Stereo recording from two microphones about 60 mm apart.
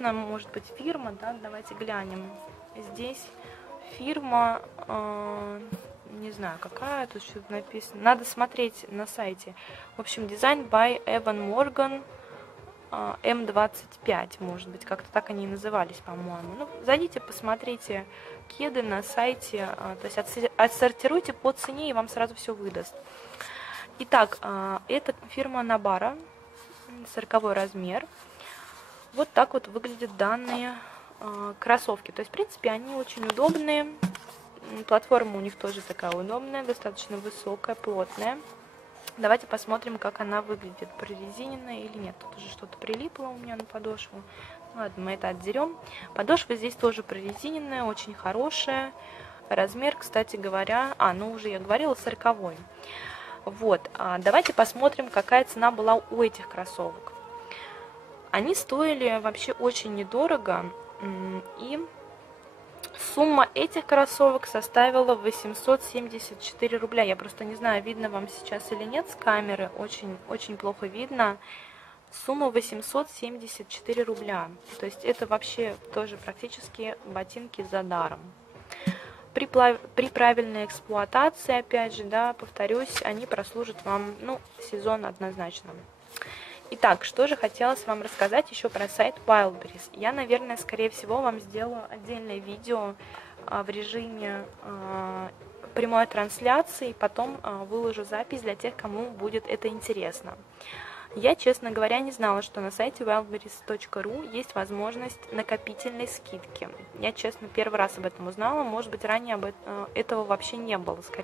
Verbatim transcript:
Может быть фирма, да, давайте глянем. Здесь фирма, э, не знаю какая, тут что-то написано. Надо смотреть на сайте. В общем, дизайн by Evan Morgan э, эм двадцать пять, может быть, как-то так они и назывались, по-моему. Ну, зайдите, посмотрите кеды на сайте, э, то есть отсортируйте по цене, и вам сразу все выдаст. Итак, э, это фирма Nabara, сороковой размер. Вот так вот выглядят данные э, кроссовки. То есть, в принципе, они очень удобные. Платформа у них тоже такая удобная, достаточно высокая, плотная. Давайте посмотрим, как она выглядит, прорезиненная или нет. Тут уже что-то прилипло у меня на подошву. Ладно, мы это отдерем. Подошва здесь тоже прорезиненная, очень хорошая. Размер, кстати говоря, а, ну уже я говорила, сороковой. Вот, а давайте посмотрим, какая цена была у этих кроссовок. Они стоили вообще очень недорого, и сумма этих кроссовок составила восемьсот семьдесят четыре рубля. Я просто не знаю, видно вам сейчас или нет с камеры, очень, очень плохо видно. Сумма восемьсот семьдесят четыре рубля, то есть это вообще тоже практически ботинки за даром. При, при правильной эксплуатации, опять же, да, повторюсь, они прослужат вам, ну, сезон однозначно. Итак, что же хотелось вам рассказать еще про сайт Wildberries. Я, наверное, скорее всего, вам сделаю отдельное видео а, в режиме а, прямой трансляции, потом а, выложу запись для тех, кому будет это интересно. Я, честно говоря, не знала, что на сайте wildberries точка ру есть возможность накопительной скидки. Я, честно, первый раз об этом узнала, может быть, ранее об этом, этого вообще не было, скорее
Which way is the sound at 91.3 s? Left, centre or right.
Left.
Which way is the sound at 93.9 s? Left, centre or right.
Left.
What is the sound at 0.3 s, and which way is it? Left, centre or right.
Speech, left.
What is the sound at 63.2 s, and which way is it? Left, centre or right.
Speech, centre.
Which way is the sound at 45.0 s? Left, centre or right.
Centre.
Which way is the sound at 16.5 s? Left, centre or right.
Centre.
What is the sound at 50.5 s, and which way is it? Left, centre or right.
Speech, centre.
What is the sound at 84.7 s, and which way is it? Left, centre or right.
A woman's voice, left.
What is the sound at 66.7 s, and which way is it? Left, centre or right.
A woman's voice, centre.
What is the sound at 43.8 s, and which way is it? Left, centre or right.
A woman's voice, left.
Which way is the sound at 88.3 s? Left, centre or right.
Centre.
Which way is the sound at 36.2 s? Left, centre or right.
Centre.